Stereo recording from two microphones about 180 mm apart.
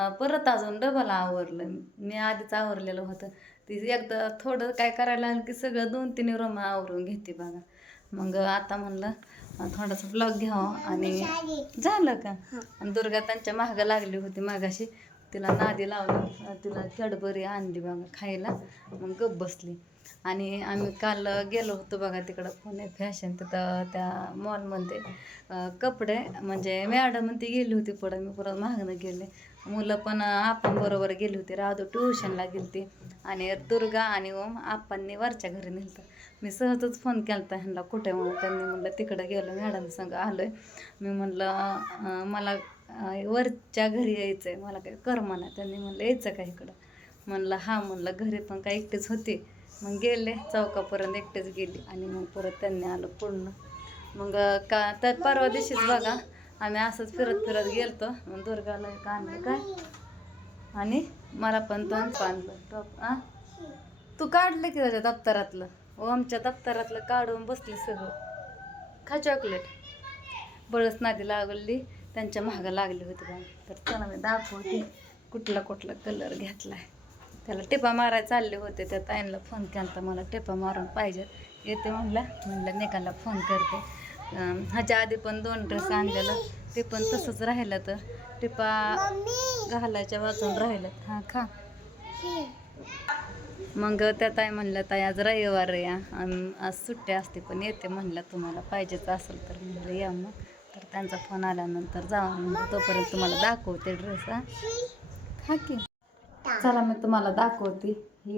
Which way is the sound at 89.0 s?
15° right (ahead or behind).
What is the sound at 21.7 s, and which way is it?
Speech, centre (ahead or behind).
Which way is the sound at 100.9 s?
Centre (ahead or behind).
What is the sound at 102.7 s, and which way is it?
A child's voice, 15° right (ahead or behind).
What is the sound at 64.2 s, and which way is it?
A woman's voice, 15° left (ahead or behind).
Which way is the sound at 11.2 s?
30° right (ahead or behind).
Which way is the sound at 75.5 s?
Centre (ahead or behind).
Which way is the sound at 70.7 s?
5° left (ahead or behind).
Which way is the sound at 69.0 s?
10° right (ahead or behind).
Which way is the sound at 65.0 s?
15° left (ahead or behind).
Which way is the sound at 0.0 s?
5° left (ahead or behind).